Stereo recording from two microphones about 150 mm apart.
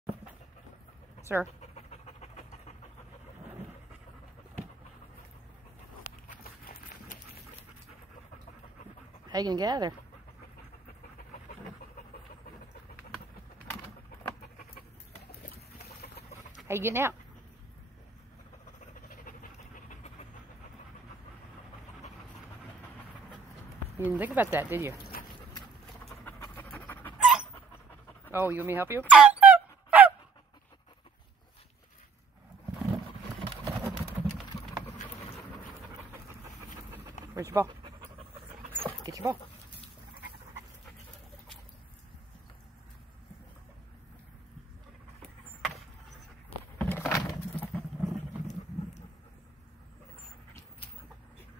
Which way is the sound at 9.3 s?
25° right (ahead or behind).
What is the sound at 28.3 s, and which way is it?
Speech, 15° right (ahead or behind).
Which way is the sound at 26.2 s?
15° left (ahead or behind).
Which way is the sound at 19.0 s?
65° left (ahead or behind).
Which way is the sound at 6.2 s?
70° left (ahead or behind).